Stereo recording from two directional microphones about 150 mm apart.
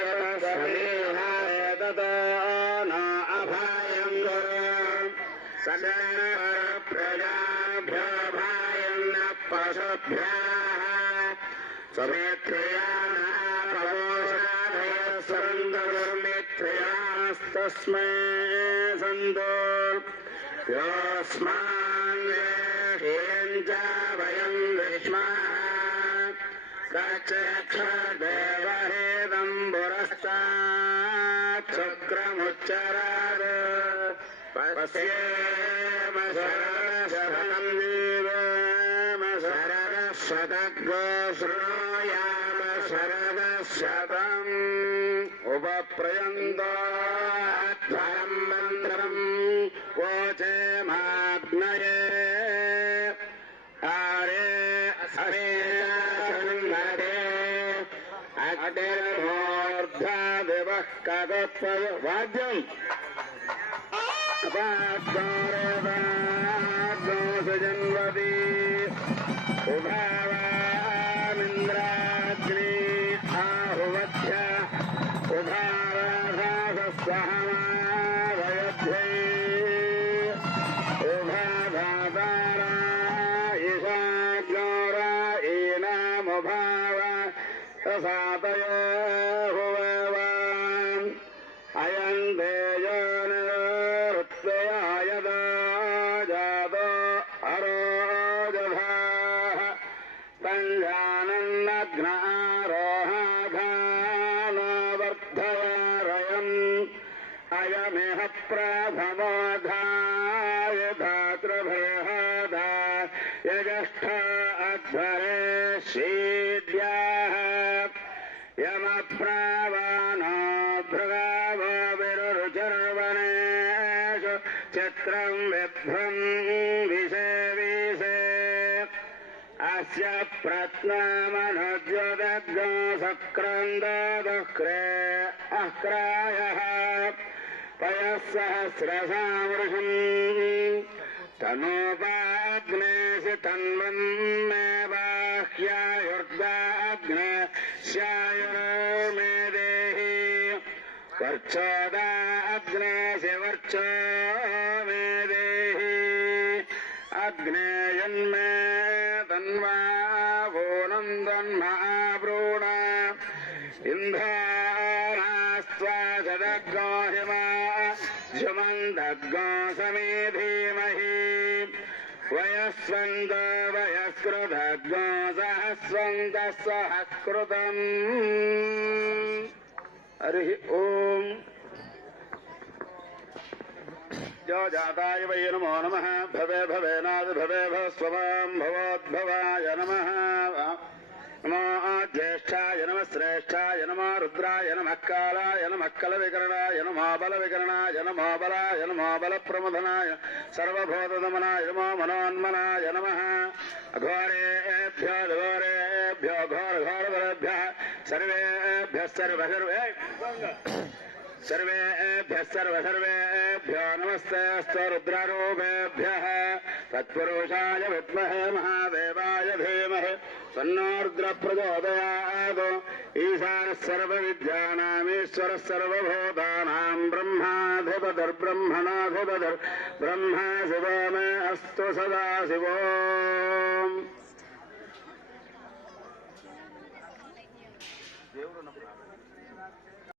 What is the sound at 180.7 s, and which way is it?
A man's voice, 25° right (ahead or behind).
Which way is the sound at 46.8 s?
15° right (ahead or behind).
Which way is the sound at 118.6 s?
15° right (ahead or behind).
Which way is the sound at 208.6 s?
25° right (ahead or behind).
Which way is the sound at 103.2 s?
35° right (ahead or behind).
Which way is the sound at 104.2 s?
35° right (ahead or behind).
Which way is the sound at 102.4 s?
15° right (ahead or behind).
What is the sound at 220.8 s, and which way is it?
A man's voice, 30° right (ahead or behind).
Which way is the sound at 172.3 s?
25° right (ahead or behind).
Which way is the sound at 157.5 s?
25° right (ahead or behind).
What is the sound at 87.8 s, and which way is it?
A man's voice, 25° right (ahead or behind).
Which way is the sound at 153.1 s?
25° right (ahead or behind).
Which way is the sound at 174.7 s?
25° right (ahead or behind).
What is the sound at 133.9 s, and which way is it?
Speech, 20° right (ahead or behind).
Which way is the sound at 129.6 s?
15° right (ahead or behind).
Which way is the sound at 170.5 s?
25° right (ahead or behind).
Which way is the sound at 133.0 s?
15° right (ahead or behind).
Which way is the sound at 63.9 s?
10° right (ahead or behind).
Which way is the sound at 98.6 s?
10° right (ahead or behind).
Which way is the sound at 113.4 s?
10° right (ahead or behind).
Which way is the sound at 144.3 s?
25° right (ahead or behind).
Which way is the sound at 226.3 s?
5° right (ahead or behind).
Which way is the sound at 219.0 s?
25° right (ahead or behind).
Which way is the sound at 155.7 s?
Centre (ahead or behind).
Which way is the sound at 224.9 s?
25° right (ahead or behind).